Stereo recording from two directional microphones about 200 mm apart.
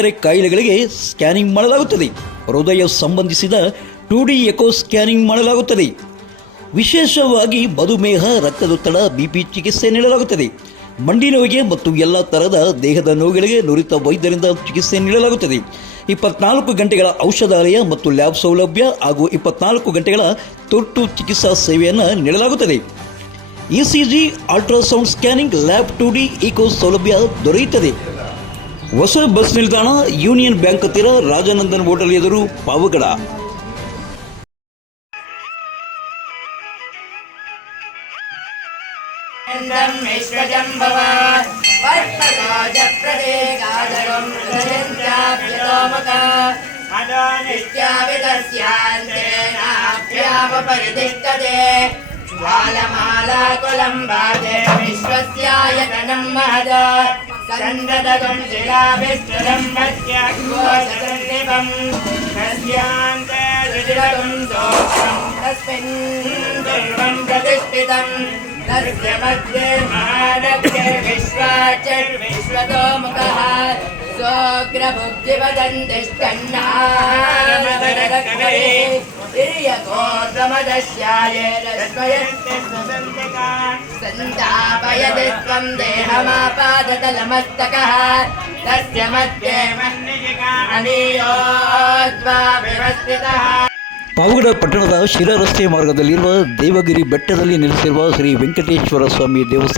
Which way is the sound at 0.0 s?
45° left (ahead or behind).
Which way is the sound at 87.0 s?
20° right (ahead or behind).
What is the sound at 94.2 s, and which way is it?
Speech, 50° left (ahead or behind).